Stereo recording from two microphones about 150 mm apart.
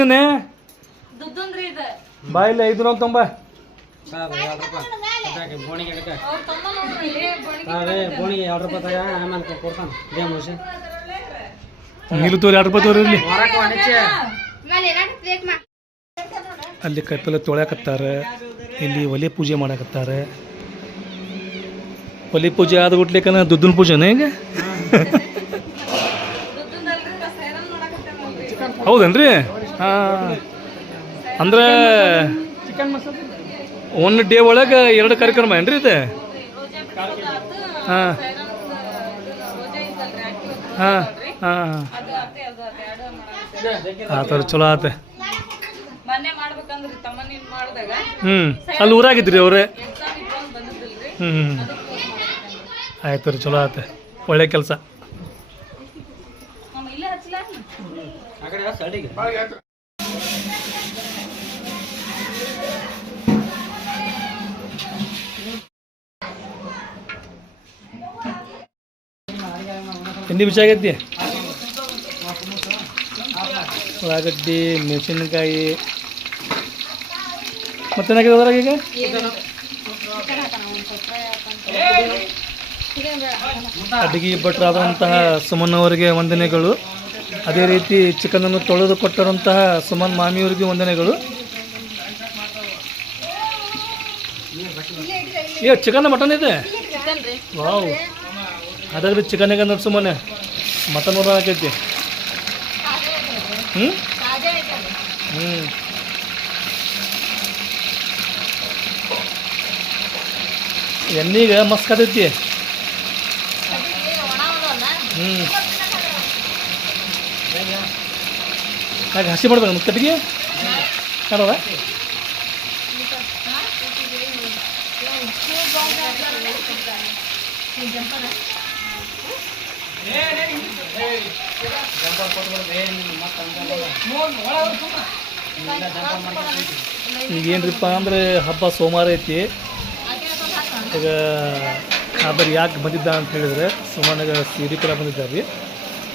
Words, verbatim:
ಬಾಯಿಲ್ಲ ಐದು ನೂರ ತೊಂಬ ಬೋಣಿಗೆ ಬೋಣಿಗೆ ಎರಡು ರೂಪಾಯಿ ತಗ ಆಮೇಲೆ ಕೊಡ್ತಾನೆ ದೇ ಮುಸಿ ನೀರು ತೋರಿ ಎರಡು ರೂಪಾಯಿ ತೋರಿ ಅಲ್ಲಿ ಕೈಪಲ್ಲೆ ತೊಳ್ಯಾಕತ್ತಾರೆ ಇಲ್ಲಿ ಒಲೆ ಪೂಜೆ ಮಾಡಕತ್ತಾರೆ ಒಲೆ ಪೂಜೆ ಆದ ಹುಟ್ಲಿಕ್ಕನ ದುಡ್ಡಿನ ಪೂಜೆನೇ ಈಗ ಹೌದೇನ್ರಿ ಹಾಂ ಅಂದ್ರೆ ಒನ್ ಡೇ ಒಳಗೆ ಎರಡು ಕಾರ್ಯಕ್ರಮ ಏನ್ರಿ ಇದು ಹಾಂ ಹಾಂ ಹಾಂ ಆ ಥರ ಚಲೋ ಆತ ಹ್ಞೂ ಅಲ್ಲಿ ಊರಾಗಿದ್ರಿ ಅವ್ರೆ ಹ್ಞೂ ಹ್ಞೂ ಆಯ್ತು ರೀ ಚಲೋ ಆತ ಒಳ್ಳೆ ಕೆಲಸ ಹಿಂದಿ ಬಿಚ್ಚಾಗೈತಿ ಉಳ್ಳಾಗಡ್ಡಿ ಮೆಣಸಿನ್ಕಾಯಿ ಮತ್ತೇನಾಗಿದೆ ಅದ್ರಾಗ ಈಗ ಅಡಿಗೆ ಭಟ್ರಾದಂತಹ ಸುಮನ್ ಅವರಿಗೆ ವಂದನೆಗಳು. ಅದೇ ರೀತಿ ಚಿಕನನ್ನು ತೊಳೆದು ಕೊಟ್ಟಿರುವಂತಹ ಸುಮನ್ ಮಾಮಿಯವರಿಗೆ ವಂದನೆಗಳು. ಏ ಚಿಕನ್ ಮಟನ್ ಇದೆ ವಾವ್ ಅದಾದ್ರೆ ಚಿಕನ್ಗೆ ನೋಡಿ ಸುಮ್ಮನೆ ಮಟನ್ ನೋಡೋ ಹಾಕೈತಿ. ಹ್ಞೂ ಹ್ಞೂ ಎಣ್ಣೆಗೆ ಮಸ್ತ್ ಕತೈತಿ. ಹ್ಞೂ ಯಾಕೆ ಹಸಿ ಮಾಡ್ಬೇಕು ಮತ್ತೆ ಕಟ್ಟಿಗೆ ನೋಡೋದ ಈಗೇನ್ರಿಪ್ಪ ಅಂದರೆ ಹಬ್ಬ ಸೋಮವಾರ ಐತಿ. ಈಗ ಆದ್ರೆ ಯಾಕೆ ಬಂದಿದ್ದ ಅಂತ ಹೇಳಿದ್ರೆ ಸುಮಾರಾಗ ಸೀರೆ ಕೂಡ ಬಂದಿದ್ದಾರೆ ರೀ.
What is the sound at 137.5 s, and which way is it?
Speech, 5° left (ahead or behind).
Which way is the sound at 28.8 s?
10° left (ahead or behind).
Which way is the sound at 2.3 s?
15° left (ahead or behind).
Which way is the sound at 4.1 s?
20° left (ahead or behind).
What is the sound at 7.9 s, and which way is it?
A man's voice, 25° left (ahead or behind).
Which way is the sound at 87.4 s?
15° left (ahead or behind).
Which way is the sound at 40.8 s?
Centre (ahead or behind).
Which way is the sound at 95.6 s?
5° left (ahead or behind).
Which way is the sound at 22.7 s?
15° left (ahead or behind).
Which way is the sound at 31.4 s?
5° left (ahead or behind).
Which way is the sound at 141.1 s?
Centre (ahead or behind).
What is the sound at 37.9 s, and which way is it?
Speech, 5° left (ahead or behind).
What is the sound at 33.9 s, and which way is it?
A man's voice, 10° left (ahead or behind).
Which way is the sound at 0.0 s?
15° left (ahead or behind).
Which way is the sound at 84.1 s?
5° right (ahead or behind).